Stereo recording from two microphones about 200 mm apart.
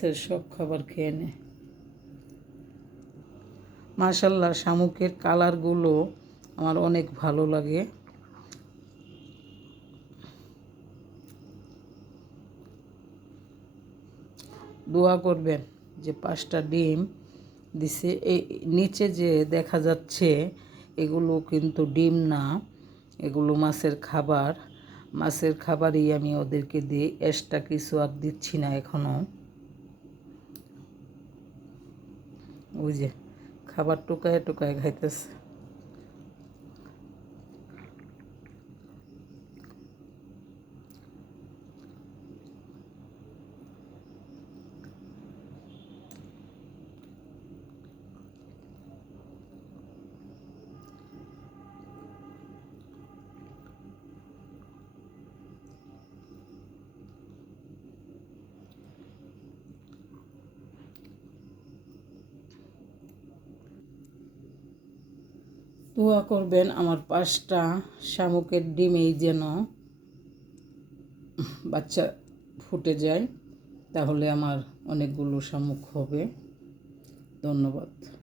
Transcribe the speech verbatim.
সব খাবার খেয়ে নেয়। মাশাআল্লাহ শামুকের কালারগুলো আমার অনেক ভালো লাগে। দোয়া করবেন যে পাঁচটা ডিম দিছে। এই নিচে যে দেখা যাচ্ছে এগুলো কিন্তু ডিম না, এগুলো মাছের খাবার। মাছের খাবারই আমি ওদেরকে দিই, এক্সট্রা কিছু আর দিচ্ছি না এখনও। ওই যে খাবার টুকায় টুকায় খাইতেছে। দোয়া করবেন আমার পাঁচটা শামুকের ডিমেই যেন বাচ্চা ফুটে যায়, তাহলে আমার অনেকগুলো শামুক হবে। ধন্যবাদ।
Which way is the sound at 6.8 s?
20° right (ahead or behind).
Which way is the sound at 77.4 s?
20° right (ahead or behind).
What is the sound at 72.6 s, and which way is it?
A man's voice, 20° right (ahead or behind).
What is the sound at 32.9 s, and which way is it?
Speech, 20° right (ahead or behind).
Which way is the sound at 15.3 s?
15° right (ahead or behind).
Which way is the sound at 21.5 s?
20° right (ahead or behind).